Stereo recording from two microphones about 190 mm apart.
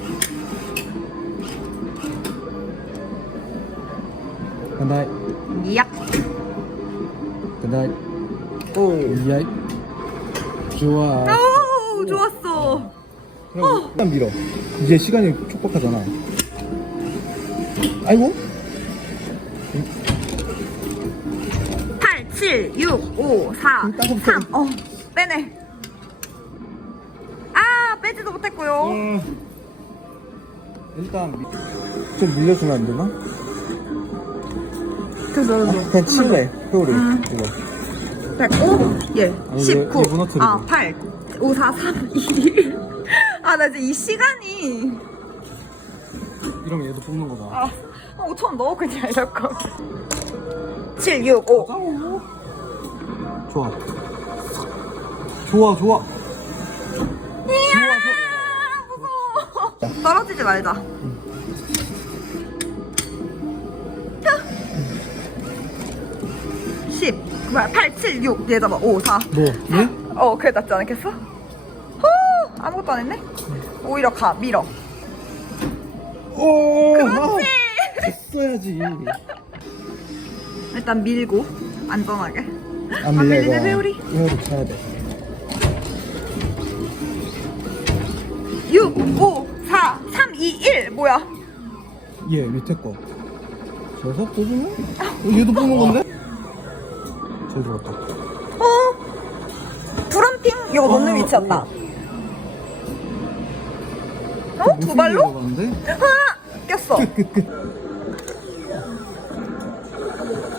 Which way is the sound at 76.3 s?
50° right (ahead or behind).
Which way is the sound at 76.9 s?
5° left (ahead or behind).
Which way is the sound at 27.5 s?
5° right (ahead or behind).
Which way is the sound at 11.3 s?
10° right (ahead or behind).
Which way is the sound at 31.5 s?
10° left (ahead or behind).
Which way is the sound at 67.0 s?
5° right (ahead or behind).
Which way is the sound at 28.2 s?
5° right (ahead or behind).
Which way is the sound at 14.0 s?
50° right (ahead or behind).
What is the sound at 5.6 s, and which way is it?
Speech, 10° right (ahead or behind).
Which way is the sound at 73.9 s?
Centre (ahead or behind).